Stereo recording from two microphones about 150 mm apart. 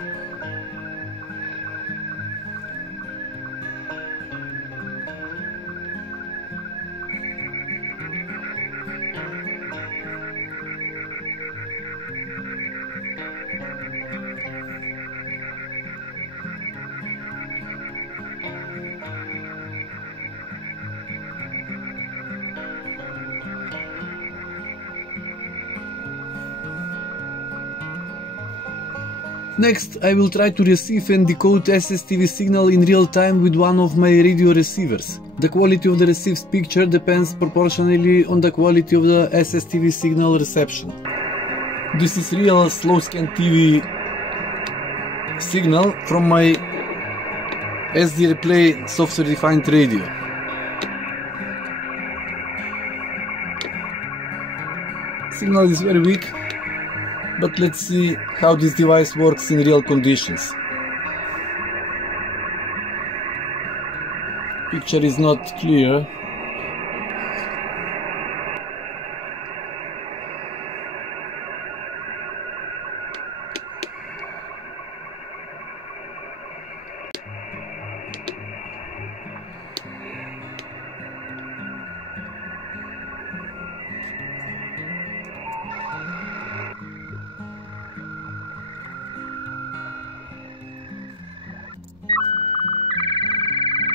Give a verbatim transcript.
Next, I will try to receive and decode S S T V signal in real time with one of my radio receivers. The quality of the received picture depends proportionally on the quality of the S S T V signal reception. This is real slow scan T V signal from my S D Replay software defined radio. Signal is very weak, but let's see how this device works in real conditions. Picture is not clear.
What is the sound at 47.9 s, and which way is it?
Speech, centre (ahead or behind).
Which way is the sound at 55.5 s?
10° right (ahead or behind).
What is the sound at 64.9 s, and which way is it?
Speech, 40° left (ahead or behind).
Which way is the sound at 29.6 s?
80° left.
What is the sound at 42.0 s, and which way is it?
Speech, 35° left (ahead or behind).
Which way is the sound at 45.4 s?
35° left (ahead or behind).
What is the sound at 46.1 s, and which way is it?
Speech, 15° left (ahead or behind).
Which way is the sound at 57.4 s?
40° left (ahead or behind).